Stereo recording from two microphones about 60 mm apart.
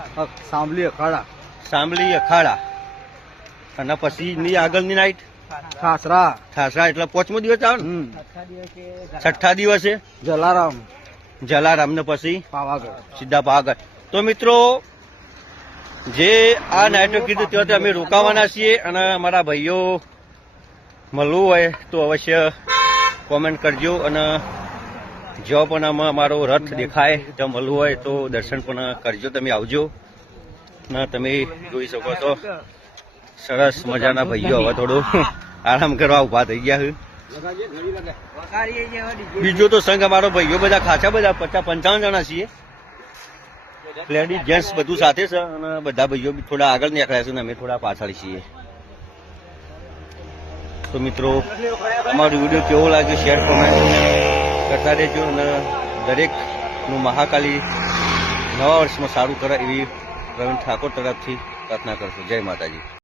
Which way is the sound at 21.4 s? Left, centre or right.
Left.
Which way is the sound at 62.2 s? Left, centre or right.
Centre.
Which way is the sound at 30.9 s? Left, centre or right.
Centre.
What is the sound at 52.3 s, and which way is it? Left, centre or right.
A man's voice, right.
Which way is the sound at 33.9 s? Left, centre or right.
Centre.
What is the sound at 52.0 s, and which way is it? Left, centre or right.
A man's voice, centre.